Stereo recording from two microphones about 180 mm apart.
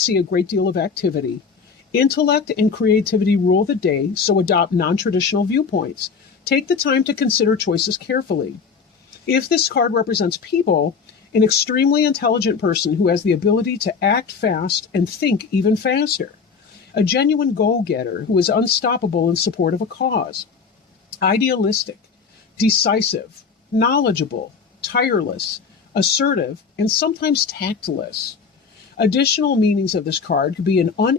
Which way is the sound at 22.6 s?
60° left (ahead or behind).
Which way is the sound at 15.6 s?
65° left (ahead or behind).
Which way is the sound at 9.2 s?
65° left (ahead or behind).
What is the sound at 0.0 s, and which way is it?
Speech, 65° left (ahead or behind).